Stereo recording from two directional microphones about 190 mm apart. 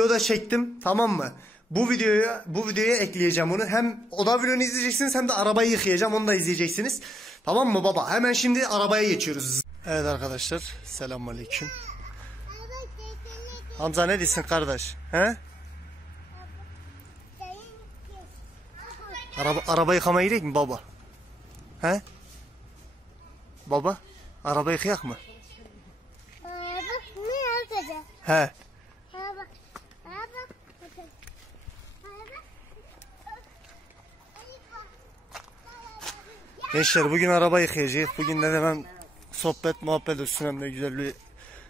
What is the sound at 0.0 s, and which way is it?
A man's voice, centre (ahead or behind).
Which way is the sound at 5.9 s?
15° left (ahead or behind).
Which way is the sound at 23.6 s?
5° left (ahead or behind).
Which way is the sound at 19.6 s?
Centre (ahead or behind).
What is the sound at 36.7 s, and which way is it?
Speech, centre (ahead or behind).